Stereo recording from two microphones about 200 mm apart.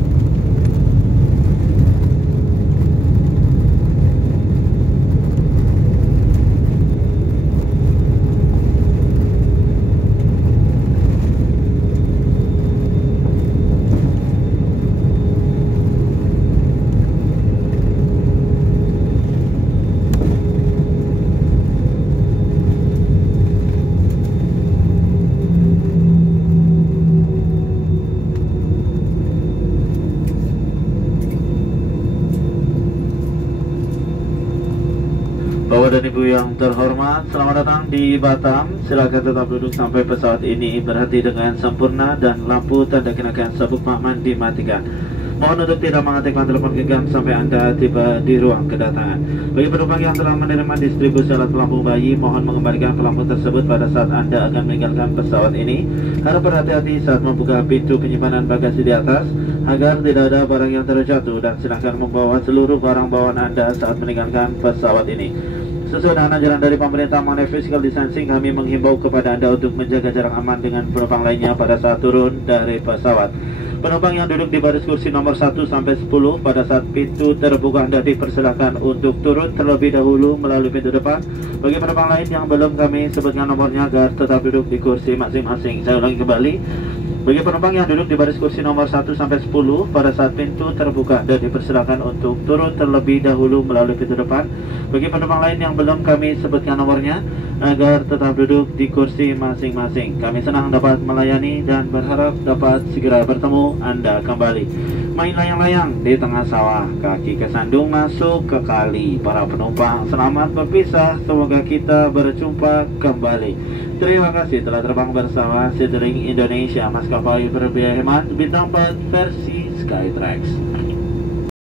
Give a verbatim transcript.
Bapak dan Ibu yang terhormat, selamat datang di Batam. Silakan tetap duduk sampai pesawat ini berhenti dengan sempurna dan lampu tanda kenakan sabuk pengaman dimatikan. Mohon untuk tidak mengaktifkan telepon genggam sampai Anda tiba di ruang kedatangan. Bagi penumpang yang telah menerima distribusi alat pelampung bayi, mohon mengembalikan pelampung tersebut pada saat Anda akan meninggalkan pesawat ini. Harap berhati-hati saat membuka pintu penyimpanan bagasi di atas, agar tidak ada barang yang terjatuh, dan silakan membawa seluruh barang bawaan Anda saat meninggalkan pesawat ini. Sesuai dengan anjuran dari pemerintah mengenai physical distancing, kami menghimbau kepada Anda untuk menjaga jarak aman dengan penumpang lainnya pada saat turun dari pesawat. Penumpang yang duduk di baris kursi nomor satu sampai sepuluh, pada saat pintu terbuka Anda dipersilakan untuk turun terlebih dahulu melalui pintu depan. Bagi penumpang lain yang belum kami sebutkan nomornya agar tetap duduk di kursi masing-masing. Saya ulangi kembali. Bagi penumpang yang duduk di baris kursi nomor satu sampai sepuluh, pada saat pintu terbuka dan dipersilakan untuk turun terlebih dahulu melalui pintu depan. Bagi penumpang lain yang belum kami sebutkan nomornya agar tetap duduk di kursi masing-masing. Kami senang dapat melayani dan berharap dapat segera bertemu Anda kembali. Main layang-layang di tengah sawah, kaki kesandung masuk ke kali. Para penumpang selamat berpisah, semoga kita berjumpa kembali. Terima kasih telah terbang bersama Citylink Indonesia, maskapai berbiaya hemat bintang empat versi Skytrax.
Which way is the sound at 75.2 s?
35° left (ahead or behind).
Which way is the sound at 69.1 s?
30° left (ahead or behind).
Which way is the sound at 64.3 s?
45° left (ahead or behind).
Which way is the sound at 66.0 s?
45° left (ahead or behind).